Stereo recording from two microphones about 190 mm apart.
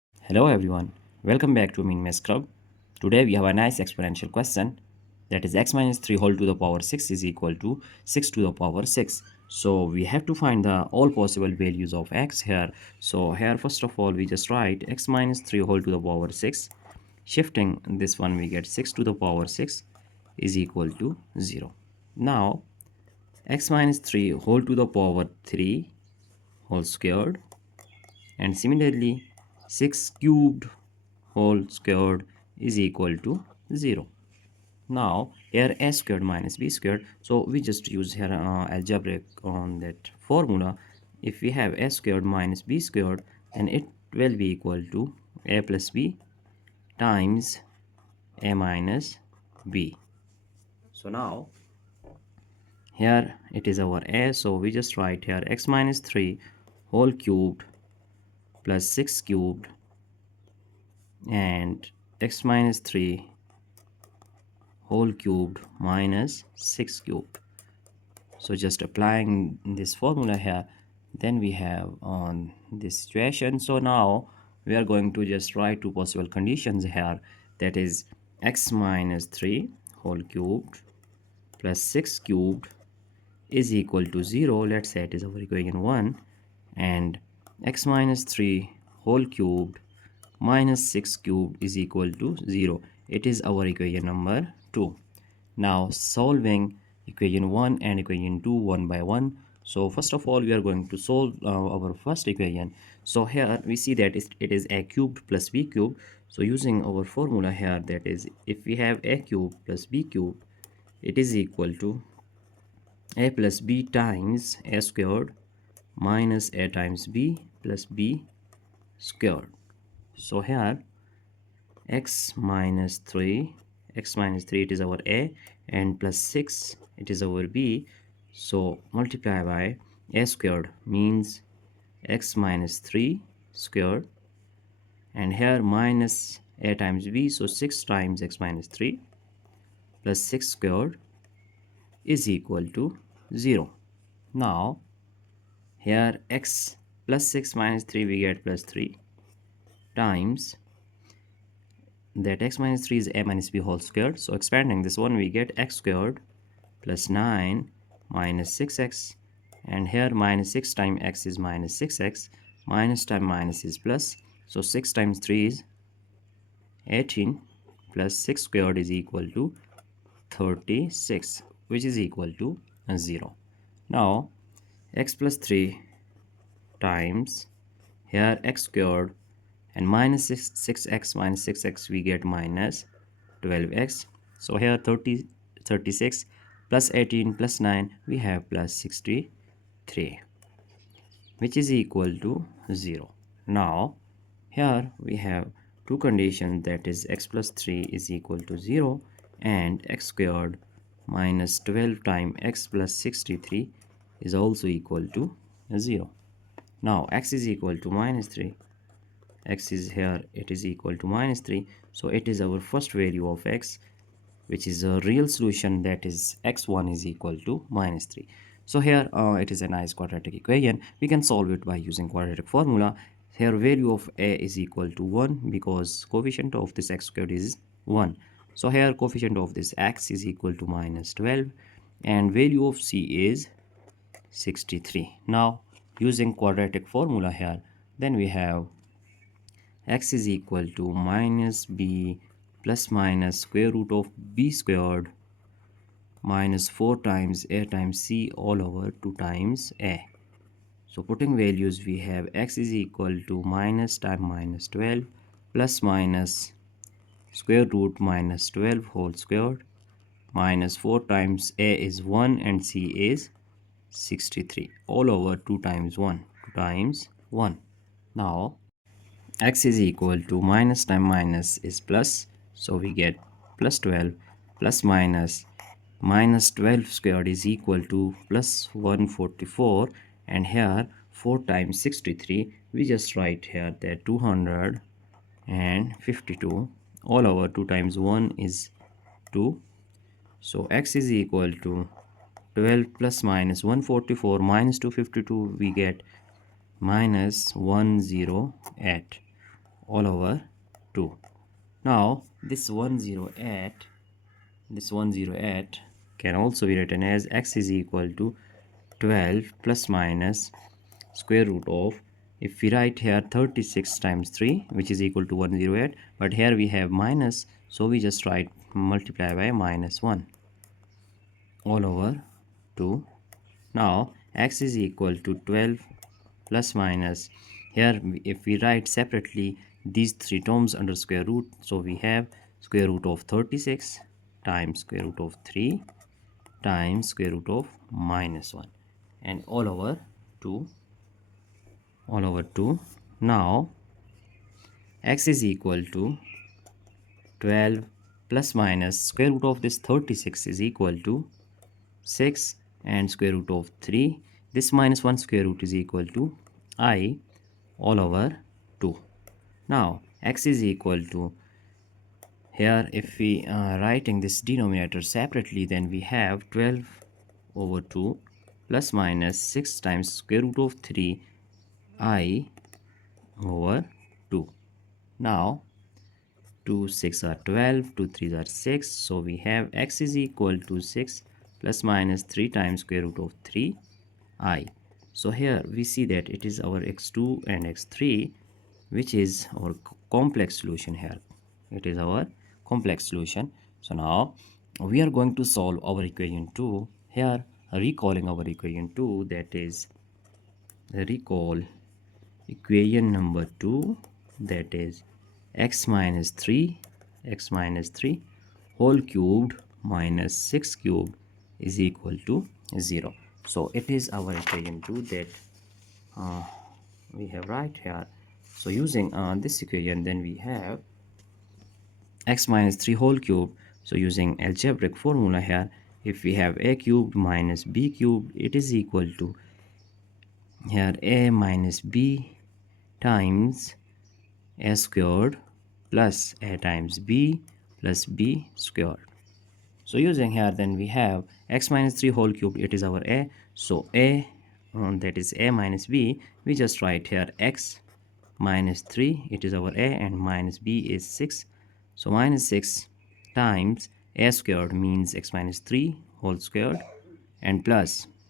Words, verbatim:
Hello everyone, welcome back to Min Maths Club. Today we have a nice exponential question, that is x minus three whole to the power six is equal to six to the power six. So we have to find the all possible values of x here. So here first of all we just write x minus three whole to the power six. Shifting this one we get six to the power six is equal to zero. Now x minus three whole to the power three whole squared, and similarly six cubed whole squared is equal to zero. Now here a squared minus b squared, so we just use here uh, algebraic on that formula. If we have a squared minus b squared, then it will be equal to a plus b times a minus b. So now here it is our a, so we just write here x minus three whole cubed plus six cubed and x minus three whole cubed minus six cubed. So just applying this formula here, then we have on this situation. So now we are going to just write two possible conditions here, that is x minus three whole cubed plus six cubed is equal to zero. Let's say it is our equation one, and x minus three whole cubed minus six cubed is equal to zero. It is our equation number two. Now solving equation one and equation two one by one. So first of all we are going to solve uh, our first equation. So here we see that it is a cubed plus b cubed. So using our formula here, that is if we have a cubed plus b cubed, it is equal to a plus b times a squared minus a times b plus b squared. So here x minus three, x minus three it is our a, and plus six it is our b. So multiply by a squared means x minus three squared, and here minus a times b, so six times x minus three plus six squared is equal to zero. Now here x plus six minus three we get plus three times that x minus three is a minus b whole squared. So expanding this one we get x squared plus nine minus six x, and here minus six times x is minus six x, minus times minus is plus, so six times three is eighteen plus six squared is equal to thirty-six, which is equal to zero. Now x plus three times here x squared and minus six, six x minus six x we get minus twelve x. So here thirty, thirty-six plus eighteen plus nine we have plus sixty-three, which is equal to zero. Now here we have two conditions, that is x plus three is equal to zero and x squared minus twelve times x plus sixty-three is also equal to zero. Now x is equal to minus three, x is here, it is equal to minus three, so it is our first value of x, which is a real solution, that is x one is equal to minus three. So here uh, it is a nice quadratic equation. We can solve it by using quadratic formula. Here value of a is equal to one because coefficient of this x squared is one. So here coefficient of this x is equal to minus twelve, and value of c is sixty-three. Now using quadratic formula here, then we have x is equal to minus b plus minus square root of b squared minus four times a times c all over two times a. So putting values, we have x is equal to minus times minus twelve plus minus square root minus twelve whole squared minus four times a is one and c is sixty-three all over two times one, two times one. Now x is equal to minus times minus is plus, so we get plus twelve plus minus minus twelve squared is equal to plus one hundred forty-four, and here four times sixty-three, we just write here that two hundred fifty-two all over two times one is two. So x is equal to twelve plus minus one hundred forty-four minus two hundred fifty-two, we get minus one hundred eight all over two. Now this one hundred eight, this one hundred eight can also be written as x is equal to twelve plus minus square root of, if we write here thirty-six times three, which is equal to one hundred eight, but here we have minus, so we just write multiply by minus one all over two. Now x is equal to twelve plus minus, here if we write separately these three terms under square root, so we have square root of thirty-six times square root of three times square root of minus one and all over two, all over two. Now x is equal to twelve plus minus square root of this thirty-six is equal to six and square root of three, this minus one square root is equal to I all over two. Now x is equal to, here if we are uh, writing this denominator separately, then we have twelve over two plus minus six times square root of three I over two. Now two six are twelve, two threes are six, so we have x is equal to six plus minus three times square root of three I. So here we see that it is our x two and x three, which is our complex solution here. It is our complex solution. So now we are going to solve our equation two. Here recalling our equation two, that is recall equation number two, that is x minus three, x minus three whole cubed minus six cubed is equal to zero. So it is our equation two that uh, we have right here. So using uh, this equation, then we have x minus three whole cube. So using algebraic formula here, if we have a cubed minus b cubed, it is equal to here a minus b times a squared plus a times b plus b squared. So using here, then we have x minus three whole cubed, it is our a. So a um, that is a minus b, we just write here x minus three, it is our a, and minus b is six. So minus six times a squared means x minus three whole squared and plus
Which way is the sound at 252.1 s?
50° left (ahead or behind).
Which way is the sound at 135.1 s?
55° left (ahead or behind).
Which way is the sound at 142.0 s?
55° left (ahead or behind).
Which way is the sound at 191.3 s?
50° left (ahead or behind).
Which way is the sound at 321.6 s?
55° left (ahead or behind).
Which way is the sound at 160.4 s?
55° left (ahead or behind).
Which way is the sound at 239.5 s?
55° left (ahead or behind).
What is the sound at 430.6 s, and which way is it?
Speech, 55° left (ahead or behind).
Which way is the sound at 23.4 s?
55° left (ahead or behind).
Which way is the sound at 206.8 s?
45° left (ahead or behind).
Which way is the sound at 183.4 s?
50° left (ahead or behind).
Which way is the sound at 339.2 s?
20° left (ahead or behind).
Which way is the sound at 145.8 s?
50° left (ahead or behind).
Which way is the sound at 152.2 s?
50° left (ahead or behind).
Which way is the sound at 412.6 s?
20° left (ahead or behind).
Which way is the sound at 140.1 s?
55° left (ahead or behind).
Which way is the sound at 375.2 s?
40° left (ahead or behind).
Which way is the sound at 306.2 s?
55° left (ahead or behind).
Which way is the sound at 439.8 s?
40° left (ahead or behind).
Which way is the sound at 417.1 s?
15° left (ahead or behind).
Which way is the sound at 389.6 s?
60° left (ahead or behind).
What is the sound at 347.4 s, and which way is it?
Speech, 60° left (ahead or behind).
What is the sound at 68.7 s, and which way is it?
Speech, 50° left (ahead or behind).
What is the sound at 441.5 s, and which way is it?
Speech, 50° left (ahead or behind).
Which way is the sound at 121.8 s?
55° left (ahead or behind).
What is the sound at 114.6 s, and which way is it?
Speech, 60° left (ahead or behind).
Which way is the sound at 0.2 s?
35° left (ahead or behind).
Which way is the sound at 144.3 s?
35° left (ahead or behind).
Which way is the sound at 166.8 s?
50° left (ahead or behind).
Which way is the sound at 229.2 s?
55° left (ahead or behind).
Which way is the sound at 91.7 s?
50° left (ahead or behind).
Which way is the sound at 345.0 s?
55° left (ahead or behind).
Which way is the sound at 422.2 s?
50° left (ahead or behind).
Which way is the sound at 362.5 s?
55° left (ahead or behind).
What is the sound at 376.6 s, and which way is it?
Speech, 60° left (ahead or behind).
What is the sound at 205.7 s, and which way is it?
Speech, 35° left (ahead or behind).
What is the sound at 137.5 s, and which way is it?
Speech, 55° left (ahead or behind).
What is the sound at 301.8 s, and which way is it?
Speech, 45° left (ahead or behind).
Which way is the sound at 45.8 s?
55° left (ahead or behind).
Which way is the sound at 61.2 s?
55° left (ahead or behind).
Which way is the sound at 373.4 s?
60° left (ahead or behind).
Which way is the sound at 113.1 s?
55° left (ahead or behind).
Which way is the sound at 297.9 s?
55° left (ahead or behind).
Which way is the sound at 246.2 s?
50° left (ahead or behind).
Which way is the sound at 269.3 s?
55° left (ahead or behind).